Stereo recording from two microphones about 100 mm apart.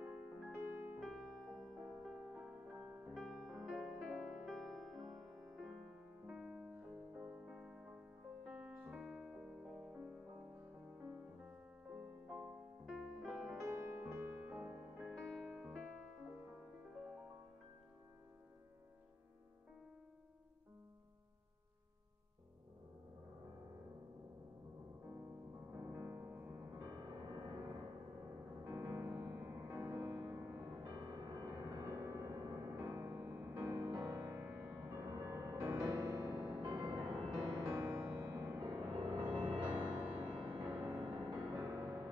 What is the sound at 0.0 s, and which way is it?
Music, 10° right (ahead or behind).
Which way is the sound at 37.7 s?
30° right (ahead or behind).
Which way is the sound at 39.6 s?
15° right (ahead or behind).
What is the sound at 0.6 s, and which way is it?
Music, 25° right (ahead or behind).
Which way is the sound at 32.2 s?
30° right (ahead or behind).